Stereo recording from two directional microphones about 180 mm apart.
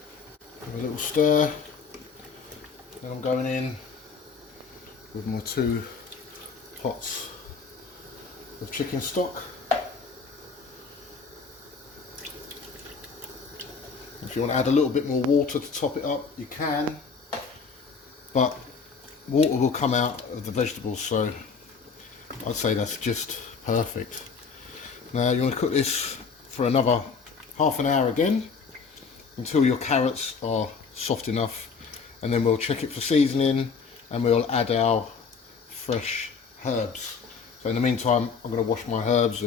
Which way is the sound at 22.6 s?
40° left (ahead or behind).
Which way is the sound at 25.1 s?
40° left (ahead or behind).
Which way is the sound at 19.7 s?
40° left (ahead or behind).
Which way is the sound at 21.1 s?
40° left (ahead or behind).